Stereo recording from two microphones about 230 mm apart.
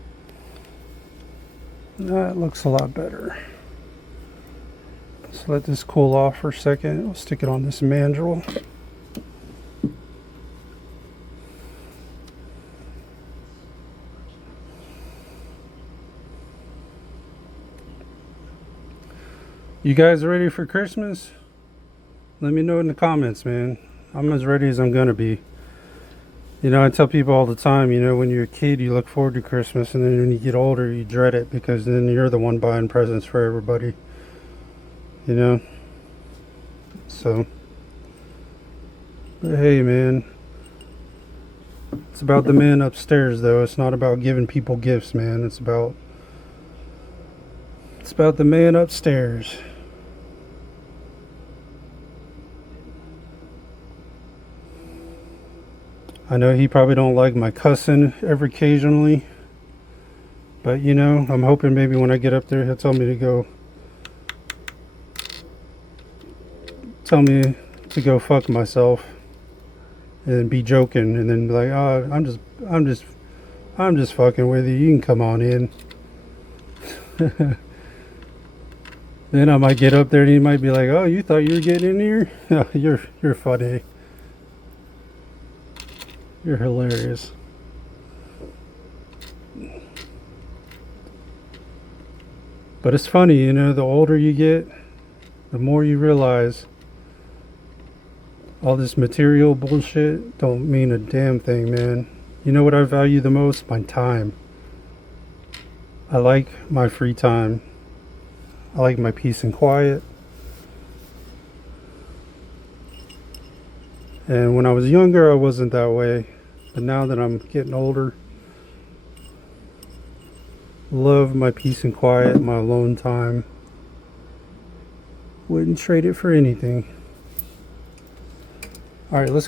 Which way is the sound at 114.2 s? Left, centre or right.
Centre.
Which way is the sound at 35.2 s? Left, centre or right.
Centre.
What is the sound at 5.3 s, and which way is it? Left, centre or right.
Speech, centre.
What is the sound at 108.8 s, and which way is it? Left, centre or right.
Speech, centre.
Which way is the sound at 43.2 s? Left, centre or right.
Centre.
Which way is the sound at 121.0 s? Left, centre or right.
Centre.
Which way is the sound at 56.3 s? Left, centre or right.
Centre.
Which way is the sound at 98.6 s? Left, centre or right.
Centre.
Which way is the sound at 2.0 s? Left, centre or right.
Centre.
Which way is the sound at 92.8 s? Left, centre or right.
Centre.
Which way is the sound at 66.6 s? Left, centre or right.
Centre.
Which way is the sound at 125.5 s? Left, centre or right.
Centre.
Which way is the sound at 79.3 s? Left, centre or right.
Centre.